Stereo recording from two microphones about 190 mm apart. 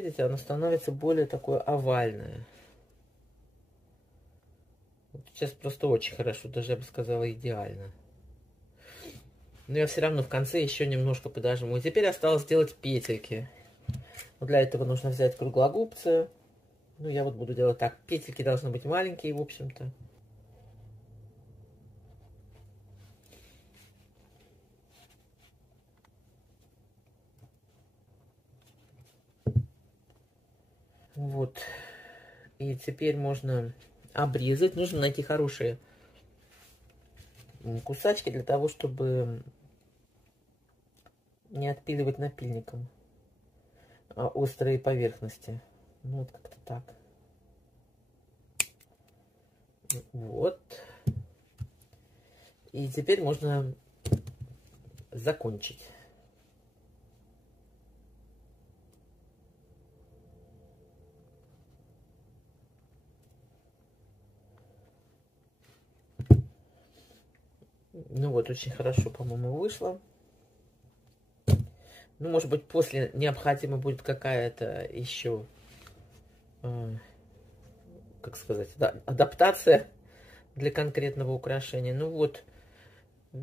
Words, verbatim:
Видите, оно становится более такое овальное. Вот сейчас просто очень хорошо, даже я бы сказала идеально. Но я все равно в конце еще немножко подожму. И теперь осталось сделать петельки. Вот для этого нужно взять круглогубцы. Ну, я вот буду делать так. Петельки должны быть маленькие, в общем-то. Вот. И теперь можно обрезать. Нужно найти хорошие кусачки для того, чтобы не отпиливать напильником острые поверхности. Ну, вот как-то так. Вот. И теперь можно закончить. Ну вот, очень хорошо, по-моему, вышло. Ну, может быть, после необходима будет какая-то еще, э, как сказать, да, адаптация для конкретного украшения. Ну вот,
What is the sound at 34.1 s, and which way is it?
Speech, 20° left (ahead or behind).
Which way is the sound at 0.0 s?
5° left (ahead or behind).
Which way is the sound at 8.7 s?
5° left (ahead or behind).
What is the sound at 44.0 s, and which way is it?
Speech, 15° left (ahead or behind).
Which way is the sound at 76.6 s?
5° left (ahead or behind).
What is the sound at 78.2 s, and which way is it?
Speech, 10° left (ahead or behind).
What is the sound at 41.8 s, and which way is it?
Speech, 15° left (ahead or behind).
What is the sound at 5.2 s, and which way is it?
Speech, 5° left (ahead or behind).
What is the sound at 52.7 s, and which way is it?
Speech, 15° left (ahead or behind).